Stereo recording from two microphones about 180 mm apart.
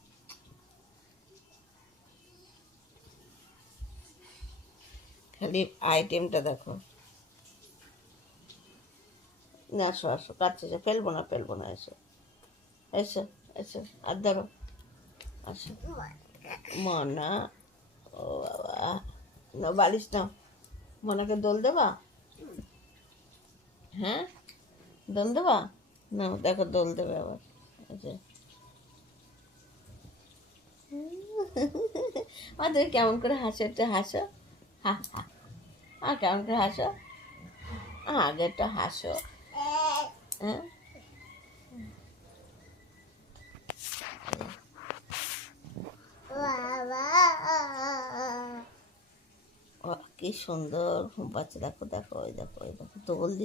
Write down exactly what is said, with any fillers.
খালি আইটেমটা দেখো না। আসো আসো, কাছে এসে ফেলবো না ফেলবো না, এসো এসো এসো, আর ধরো, আসো মনা। ও বাবা, না বালিশ নাও, মনাকে দোল দেবা? হ্যাঁ দোল দেবা? না দেখো দোল দেবে আবার। আচ্ছা আমাদের কেমন করে হাসো, একটু হাসো, হা হা, আর কেমন করে হাসো, আগে একটু হাসো। হ্যাঁ কি সুন্দর ঘুম পাচ্ছে, দেখো দেখো, ওই দেখো ওই দেখো দোল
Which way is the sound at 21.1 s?
40° left (ahead or behind).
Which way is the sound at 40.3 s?
25° left (ahead or behind).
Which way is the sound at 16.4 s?
40° left (ahead or behind).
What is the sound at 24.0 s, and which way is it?
A woman's voice, 30° left (ahead or behind).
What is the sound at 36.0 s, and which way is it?
Speech, 25° left (ahead or behind).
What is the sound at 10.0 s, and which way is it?
Speech, 35° left (ahead or behind).